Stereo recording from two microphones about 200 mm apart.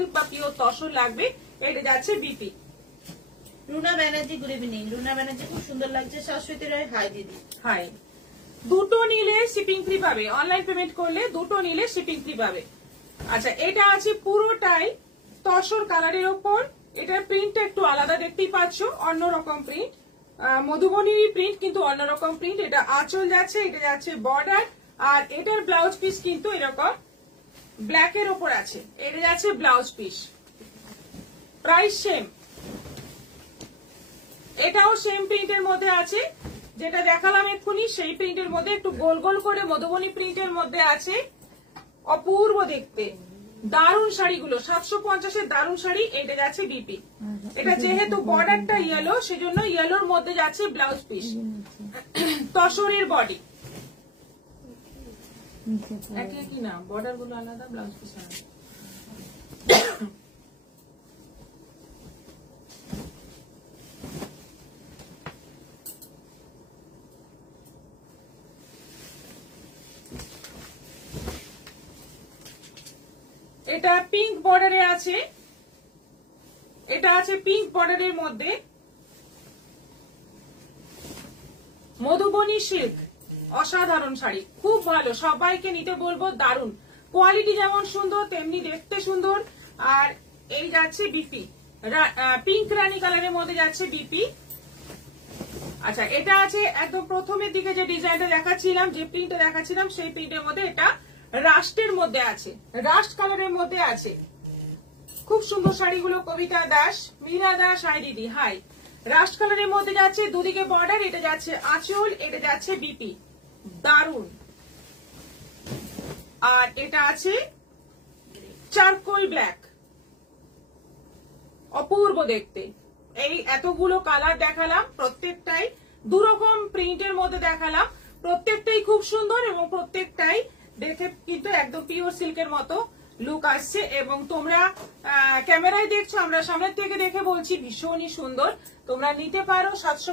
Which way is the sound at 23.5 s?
20° left (ahead or behind).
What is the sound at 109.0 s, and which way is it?
A woman's voice, 20° left (ahead or behind).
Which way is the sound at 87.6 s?
20° left (ahead or behind).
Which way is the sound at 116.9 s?
20° left (ahead or behind).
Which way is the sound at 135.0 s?
20° left (ahead or behind).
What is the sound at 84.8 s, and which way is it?
A woman's voice, 25° left (ahead or behind).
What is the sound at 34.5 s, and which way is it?
A woman's voice, 20° left (ahead or behind).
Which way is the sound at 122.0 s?
25° left (ahead or behind).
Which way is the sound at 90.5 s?
20° left (ahead or behind).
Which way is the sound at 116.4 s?
20° left (ahead or behind).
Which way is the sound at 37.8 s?
25° left (ahead or behind).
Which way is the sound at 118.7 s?
20° left (ahead or behind).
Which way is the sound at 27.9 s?
20° left (ahead or behind).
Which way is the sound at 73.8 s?
20° left (ahead or behind).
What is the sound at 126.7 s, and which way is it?
Speech, 20° left (ahead or behind).